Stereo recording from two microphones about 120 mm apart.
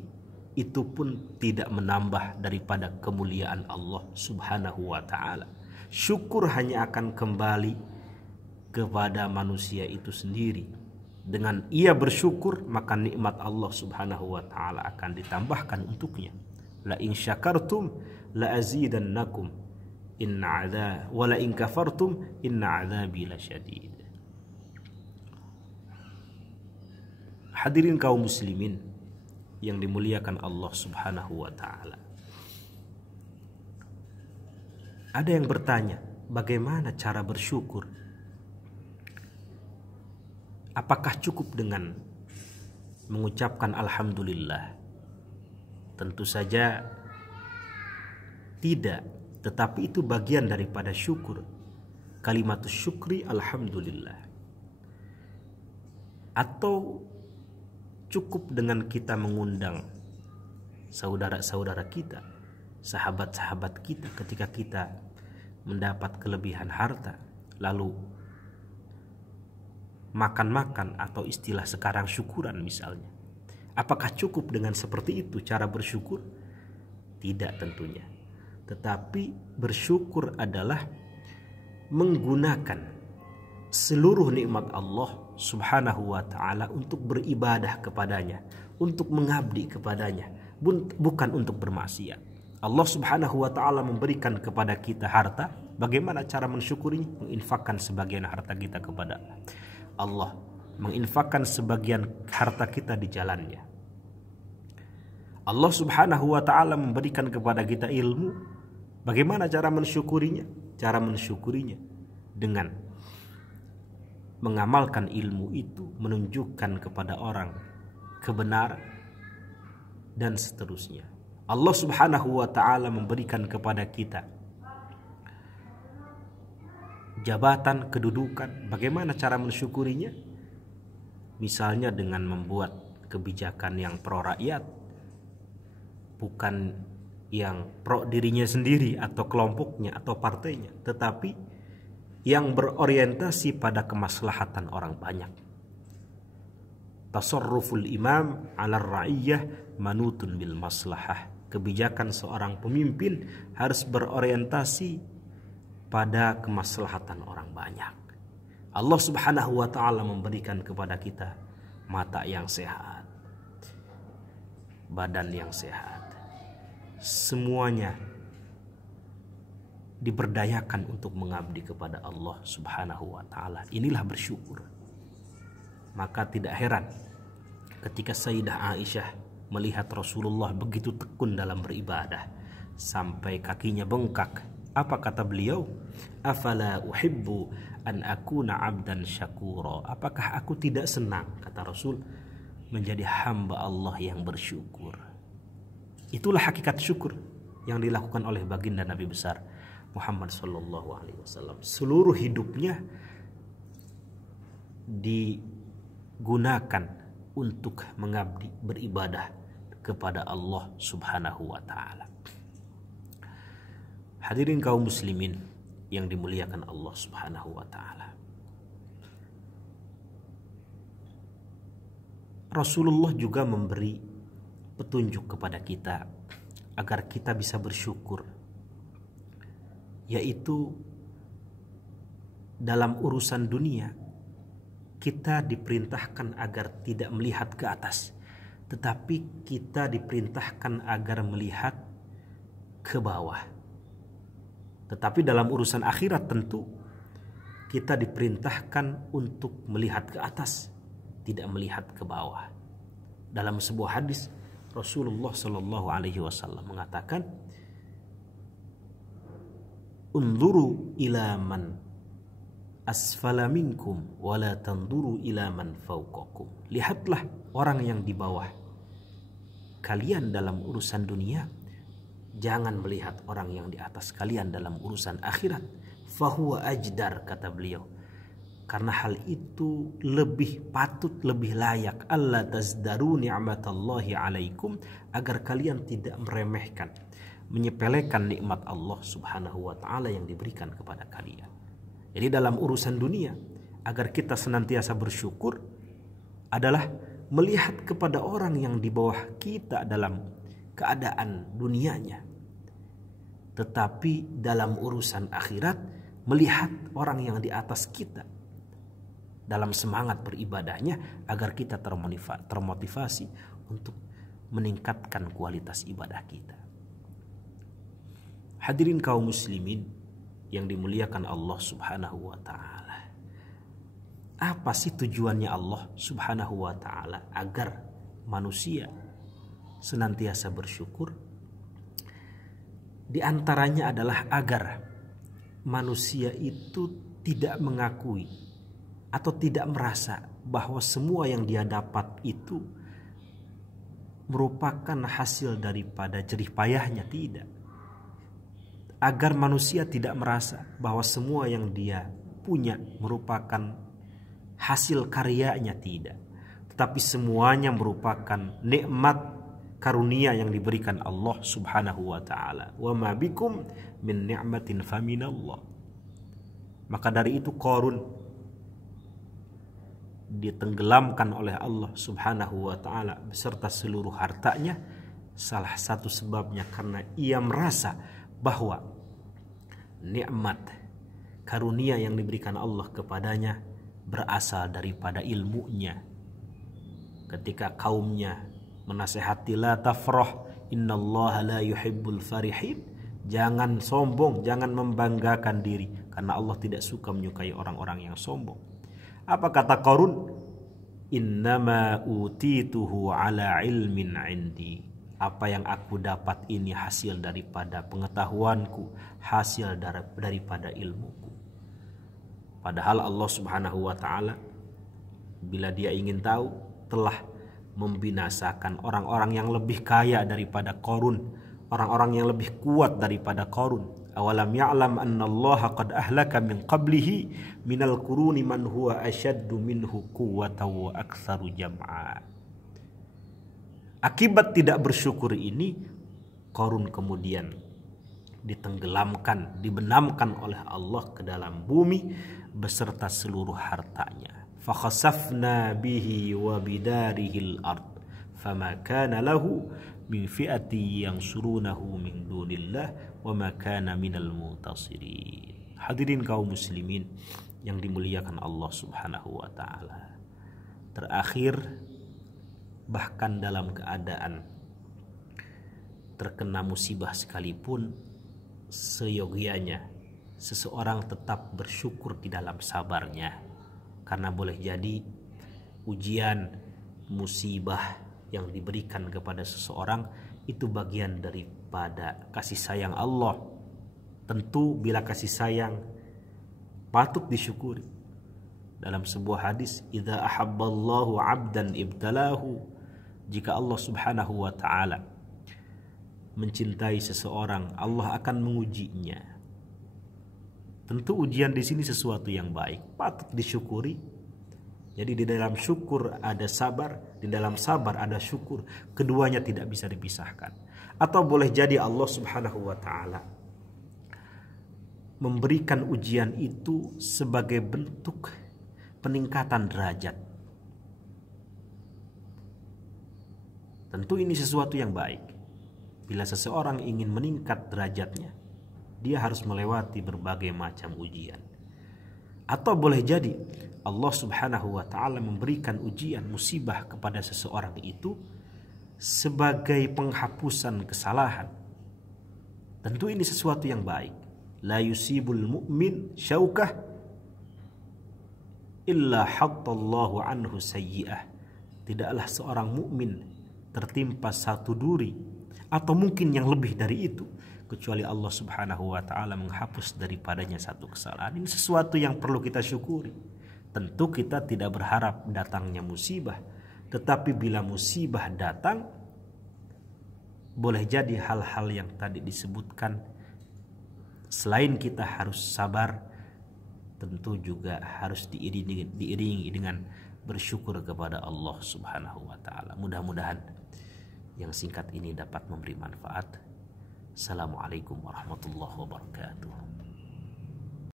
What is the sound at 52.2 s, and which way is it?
Speech, 20° right (ahead or behind).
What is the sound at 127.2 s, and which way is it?
Speech, 20° right (ahead or behind).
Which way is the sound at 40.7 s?
20° right (ahead or behind).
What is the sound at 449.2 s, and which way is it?
A man's voice, 20° right (ahead or behind).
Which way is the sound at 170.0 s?
20° right (ahead or behind).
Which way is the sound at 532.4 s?
25° right (ahead or behind).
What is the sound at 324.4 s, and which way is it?
Speech, 25° right (ahead or behind).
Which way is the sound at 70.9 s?
20° right (ahead or behind).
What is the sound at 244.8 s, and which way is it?
A man's voice, 20° right (ahead or behind).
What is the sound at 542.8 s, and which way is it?
A man's voice, 15° right (ahead or behind).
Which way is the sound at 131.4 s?
20° right (ahead or behind).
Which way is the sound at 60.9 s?
20° right (ahead or behind).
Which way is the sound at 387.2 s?
20° right (ahead or behind).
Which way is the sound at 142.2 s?
25° right (ahead or behind).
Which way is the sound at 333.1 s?
25° right (ahead or behind).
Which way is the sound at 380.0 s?
20° right (ahead or behind).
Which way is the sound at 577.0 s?
25° right (ahead or behind).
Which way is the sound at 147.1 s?
25° right (ahead or behind).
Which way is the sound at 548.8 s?
20° right (ahead or behind).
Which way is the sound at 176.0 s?
20° right (ahead or behind).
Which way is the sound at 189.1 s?
20° right (ahead or behind).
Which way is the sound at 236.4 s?
20° right (ahead or behind).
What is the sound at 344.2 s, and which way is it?
A man's voice, 25° right (ahead or behind).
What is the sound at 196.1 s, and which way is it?
A man's voice, 15° right (ahead or behind).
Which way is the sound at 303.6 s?
20° right (ahead or behind).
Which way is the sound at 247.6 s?
25° right (ahead or behind).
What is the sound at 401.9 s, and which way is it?
Speech, 20° right (ahead or behind).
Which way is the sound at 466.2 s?
20° right (ahead or behind).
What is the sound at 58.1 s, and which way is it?
A man's voice, 25° right (ahead or behind).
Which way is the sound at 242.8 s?
25° right (ahead or behind).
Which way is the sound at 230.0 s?
20° right (ahead or behind).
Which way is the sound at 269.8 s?
20° right (ahead or behind).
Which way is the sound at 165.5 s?
20° right (ahead or behind).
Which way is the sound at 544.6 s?
20° right (ahead or behind).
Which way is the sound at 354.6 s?
20° right (ahead or behind).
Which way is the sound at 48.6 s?
20° right (ahead or behind).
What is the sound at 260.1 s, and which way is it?
A man's voice, 25° right (ahead or behind).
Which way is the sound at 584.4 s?
20° right (ahead or behind).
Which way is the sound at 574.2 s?
20° right (ahead or behind).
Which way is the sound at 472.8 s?
15° right (ahead or behind).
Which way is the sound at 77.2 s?
20° right (ahead or behind).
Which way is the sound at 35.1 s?
20° right (ahead or behind).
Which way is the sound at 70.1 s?
20° right (ahead or behind).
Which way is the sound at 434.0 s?
25° right (ahead or behind).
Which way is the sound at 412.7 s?
20° right (ahead or behind).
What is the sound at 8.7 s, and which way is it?
A man's voice, 20° right (ahead or behind).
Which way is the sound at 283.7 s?
30° right (ahead or behind).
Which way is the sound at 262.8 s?
25° right (ahead or behind).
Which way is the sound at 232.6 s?
20° right (ahead or behind).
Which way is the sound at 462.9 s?
20° right (ahead or behind).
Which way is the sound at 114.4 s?
20° right (ahead or behind).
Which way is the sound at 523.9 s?
20° right (ahead or behind).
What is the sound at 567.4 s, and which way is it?
Speech, 25° right (ahead or behind).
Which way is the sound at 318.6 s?
20° right (ahead or behind).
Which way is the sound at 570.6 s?
20° right (ahead or behind).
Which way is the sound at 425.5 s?
20° right (ahead or behind).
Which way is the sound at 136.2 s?
20° right (ahead or behind).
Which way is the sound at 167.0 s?
25° right (ahead or behind).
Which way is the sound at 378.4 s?
20° right (ahead or behind).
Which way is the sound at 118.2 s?
20° right (ahead or behind).